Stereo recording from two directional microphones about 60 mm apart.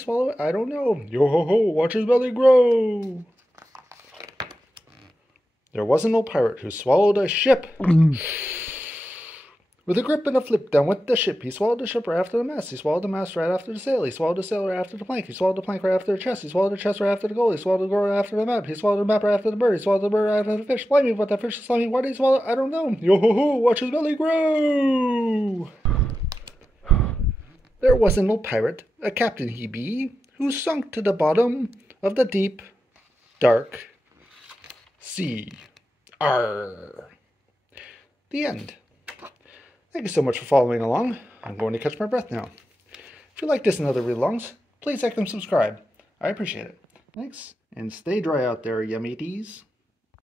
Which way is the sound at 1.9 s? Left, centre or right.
Right.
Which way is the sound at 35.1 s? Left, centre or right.
Right.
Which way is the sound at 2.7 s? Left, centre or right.
Centre.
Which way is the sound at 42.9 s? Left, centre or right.
Right.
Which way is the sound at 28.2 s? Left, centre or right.
Right.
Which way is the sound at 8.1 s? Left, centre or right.
Right.